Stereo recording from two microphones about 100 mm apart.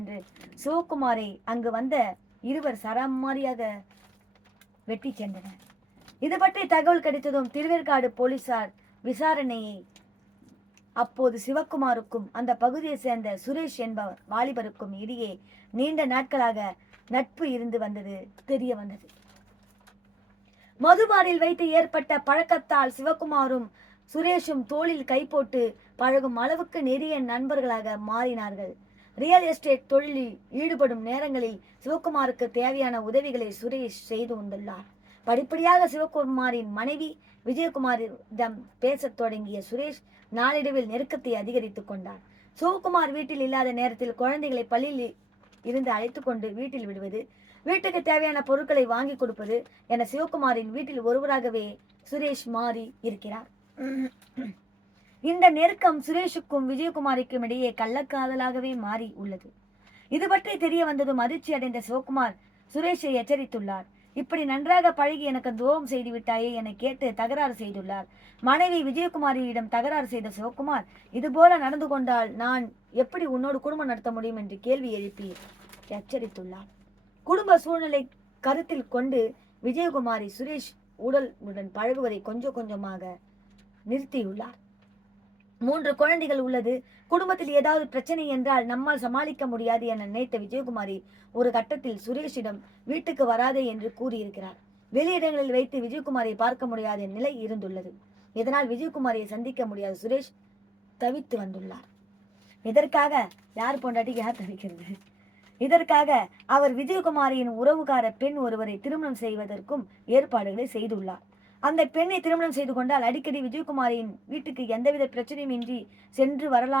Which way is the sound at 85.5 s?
25° left (ahead or behind).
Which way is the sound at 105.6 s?
20° left (ahead or behind).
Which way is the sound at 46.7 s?
35° left (ahead or behind).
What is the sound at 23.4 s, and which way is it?
Speech, 25° left (ahead or behind).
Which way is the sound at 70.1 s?
20° left (ahead or behind).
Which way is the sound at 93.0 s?
35° left (ahead or behind).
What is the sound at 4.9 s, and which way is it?
A woman's voice, 20° left (ahead or behind).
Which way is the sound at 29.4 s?
35° left (ahead or behind).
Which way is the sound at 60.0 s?
20° left (ahead or behind).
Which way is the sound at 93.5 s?
35° left (ahead or behind).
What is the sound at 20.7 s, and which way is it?
Speech, 30° left (ahead or behind).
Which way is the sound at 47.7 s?
35° left (ahead or behind).